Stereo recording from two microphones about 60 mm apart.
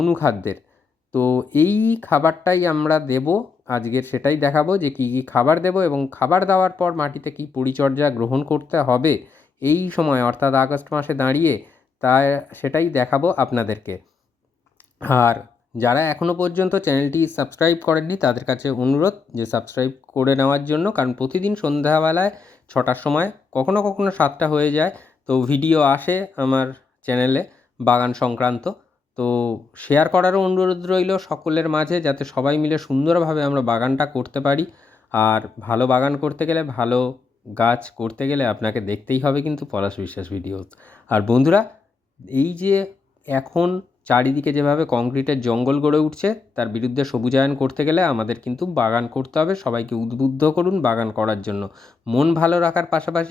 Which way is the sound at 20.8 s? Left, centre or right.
Left.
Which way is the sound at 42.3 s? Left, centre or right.
Left.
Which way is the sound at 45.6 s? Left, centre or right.
Centre.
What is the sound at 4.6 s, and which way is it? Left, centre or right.
Speech, left.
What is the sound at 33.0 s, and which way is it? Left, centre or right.
Speech, centre.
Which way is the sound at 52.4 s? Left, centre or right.
Left.